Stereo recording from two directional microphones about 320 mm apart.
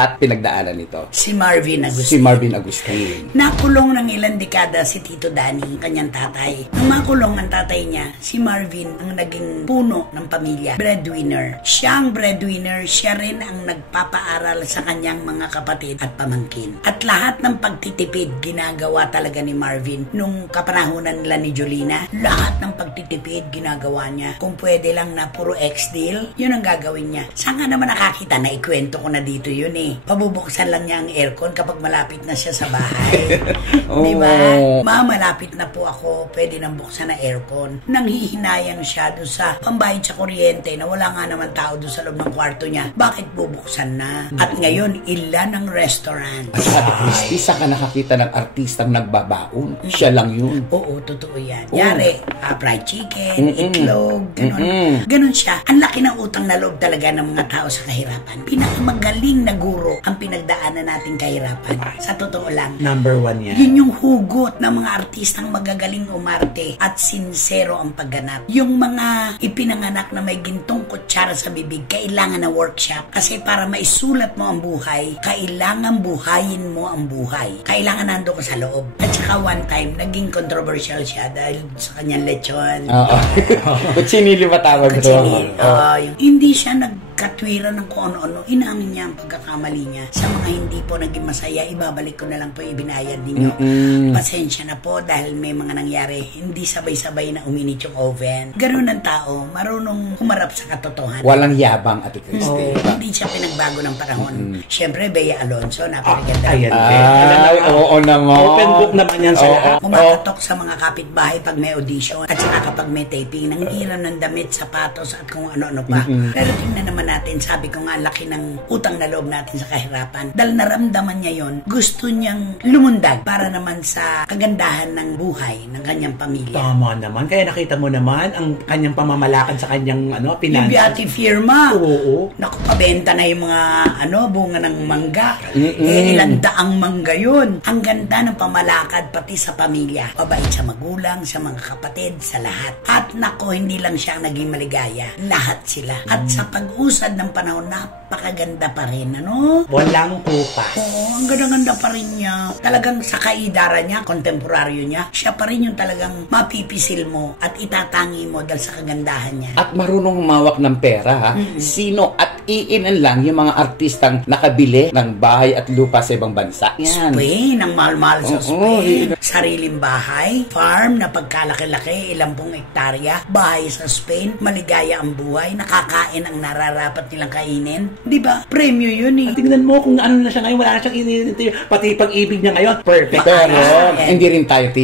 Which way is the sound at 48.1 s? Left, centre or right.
Centre.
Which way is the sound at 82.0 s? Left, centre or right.
Left.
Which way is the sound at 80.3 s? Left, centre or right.
Left.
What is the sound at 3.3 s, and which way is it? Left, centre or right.
Speech, left.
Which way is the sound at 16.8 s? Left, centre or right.
Left.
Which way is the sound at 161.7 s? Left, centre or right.
Centre.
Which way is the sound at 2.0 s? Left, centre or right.
Centre.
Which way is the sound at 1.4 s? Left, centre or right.
Left.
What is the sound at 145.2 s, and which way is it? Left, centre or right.
A woman's voice, left.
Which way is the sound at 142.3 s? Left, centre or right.
Left.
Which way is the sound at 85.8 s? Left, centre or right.
Left.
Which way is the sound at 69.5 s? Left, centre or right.
Left.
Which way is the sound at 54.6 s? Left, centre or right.
Centre.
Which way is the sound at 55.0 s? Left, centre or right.
Left.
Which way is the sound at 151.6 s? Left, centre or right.
Left.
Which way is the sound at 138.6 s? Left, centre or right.
Left.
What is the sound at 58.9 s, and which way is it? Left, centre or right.
Speech, left.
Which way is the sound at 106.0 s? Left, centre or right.
Left.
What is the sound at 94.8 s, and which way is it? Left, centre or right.
Speech, left.